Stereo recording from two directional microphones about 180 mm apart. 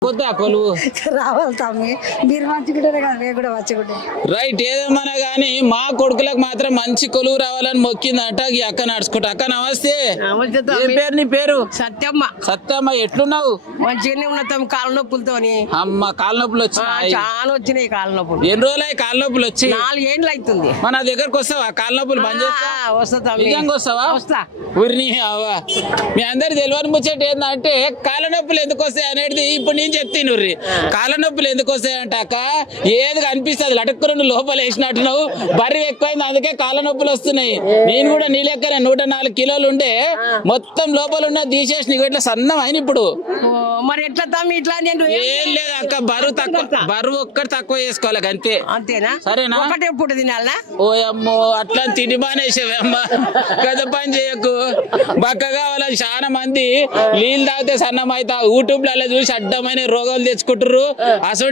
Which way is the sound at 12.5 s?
30° right (ahead or behind).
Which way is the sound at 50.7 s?
25° right (ahead or behind).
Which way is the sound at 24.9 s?
20° left (ahead or behind).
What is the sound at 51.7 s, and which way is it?
A man's voice, 45° left (ahead or behind).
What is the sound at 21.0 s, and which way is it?
A man's voice, 40° left (ahead or behind).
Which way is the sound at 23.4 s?
30° right (ahead or behind).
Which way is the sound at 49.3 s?
30° right (ahead or behind).